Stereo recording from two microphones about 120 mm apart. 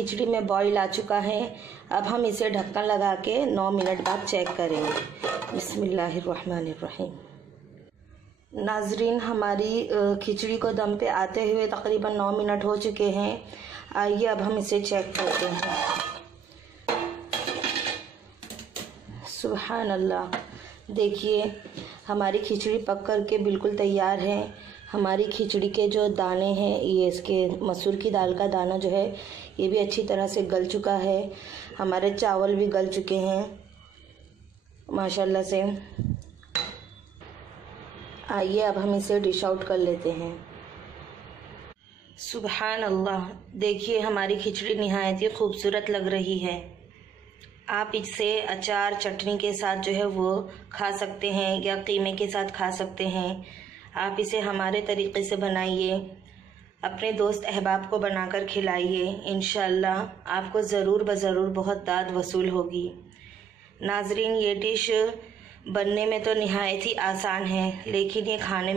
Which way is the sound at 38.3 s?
20° right (ahead or behind).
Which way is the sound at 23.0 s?
25° right (ahead or behind).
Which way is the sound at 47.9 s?
5° left (ahead or behind).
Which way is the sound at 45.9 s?
5° left (ahead or behind).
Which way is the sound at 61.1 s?
15° right (ahead or behind).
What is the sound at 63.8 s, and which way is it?
A man's voice, 10° right (ahead or behind).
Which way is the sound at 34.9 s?
25° right (ahead or behind).